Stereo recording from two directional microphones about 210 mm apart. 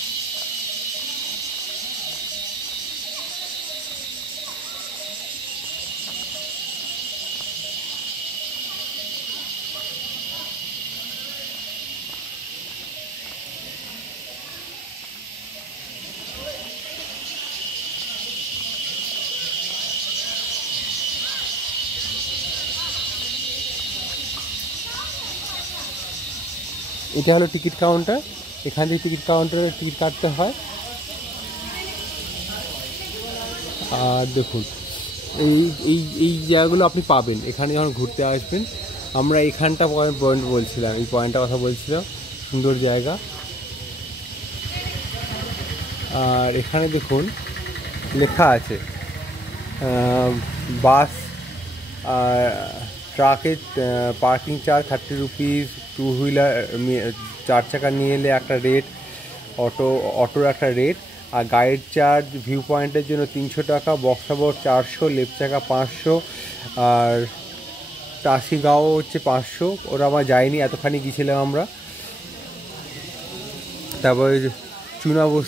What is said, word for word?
এটা হলো ticket counter. এখান থেকে টিকিট কাউন্টারে টিকিট কাটতে হয়। আর দেখুন এই এই এই জায়গাগুলো আপনি পাবেন এখানে যখন ঘুরতে আসবেন। আমরা এখানটা পয়েন্ট পয়েন্ট বলছিলাম, এই পয়েন্টটা কথা বলছিলাম, সুন্দর জায়গা। আর এখানে দেখুন লেখা আছে বাস আর ট্রাকের parking charge thirty rupees, two wheeler চার চাকা নিয়ে এলে একটা রেট, অটো অটোর একটা রেট, আর গাইড চার্জ ভিউ পয়েন্টের জন্য তিনশো টাকা, বক্সাবোর্ড চারশো, লেফট চাকা পাঁচশো, আর টাসিগাঁও হচ্ছে পাঁচশো। ওরা আমার যায়নি, এতখানি গিয়েছিলাম আমরা। তারপরে চুনাবস্তি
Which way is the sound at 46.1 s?
30° left (ahead or behind).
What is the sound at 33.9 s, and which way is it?
Speech, 30° left (ahead or behind).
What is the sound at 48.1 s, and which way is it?
Speech, 10° left (ahead or behind).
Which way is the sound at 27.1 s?
20° left (ahead or behind).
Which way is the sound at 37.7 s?
30° left (ahead or behind).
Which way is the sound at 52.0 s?
10° left (ahead or behind).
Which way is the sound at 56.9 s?
10° left (ahead or behind).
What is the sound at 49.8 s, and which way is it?
Speech, 10° left (ahead or behind).